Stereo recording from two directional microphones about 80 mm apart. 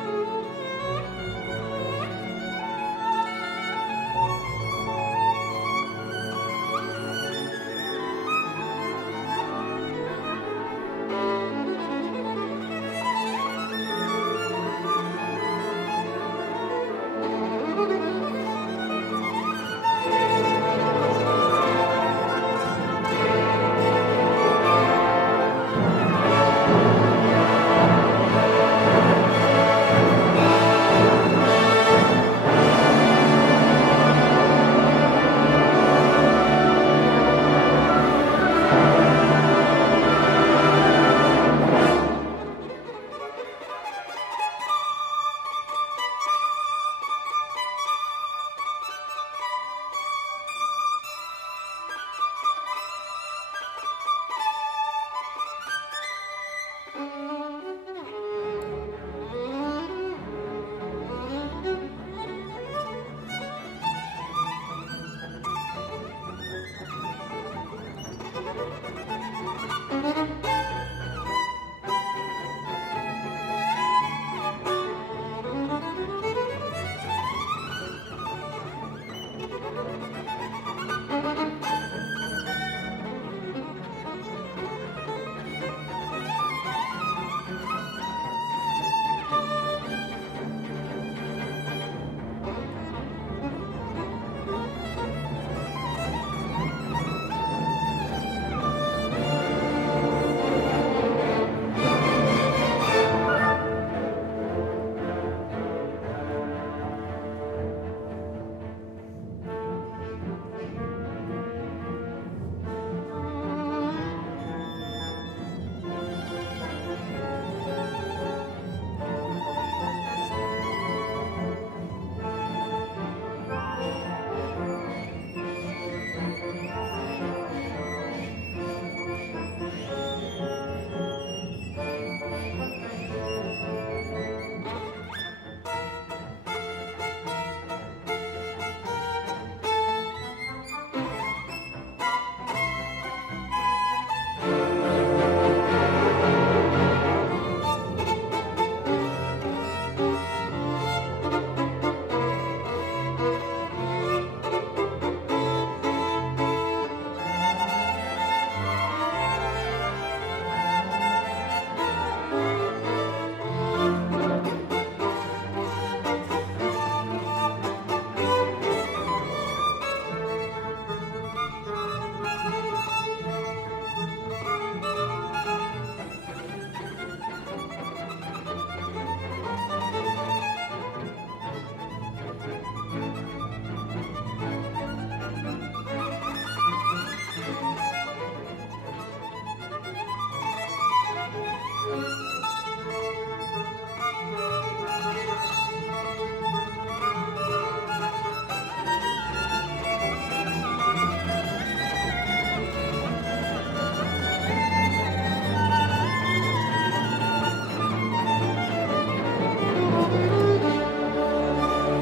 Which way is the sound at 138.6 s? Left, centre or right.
Left.